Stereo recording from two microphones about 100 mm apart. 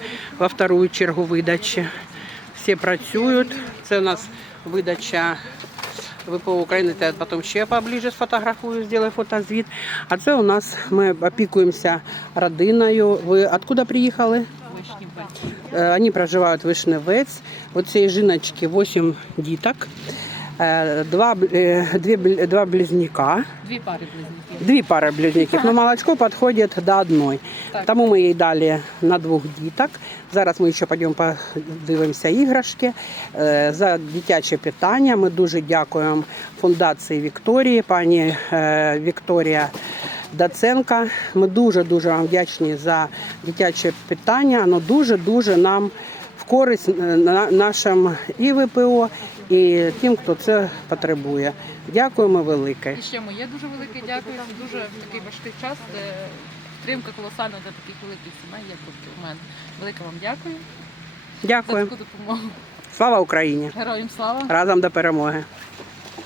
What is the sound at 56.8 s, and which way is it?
Speech, 40° left (ahead or behind).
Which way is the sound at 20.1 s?
30° left (ahead or behind).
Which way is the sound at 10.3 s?
30° left (ahead or behind).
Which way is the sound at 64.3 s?
30° left (ahead or behind).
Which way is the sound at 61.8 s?
50° left (ahead or behind).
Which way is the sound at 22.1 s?
30° left (ahead or behind).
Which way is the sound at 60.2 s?
45° left (ahead or behind).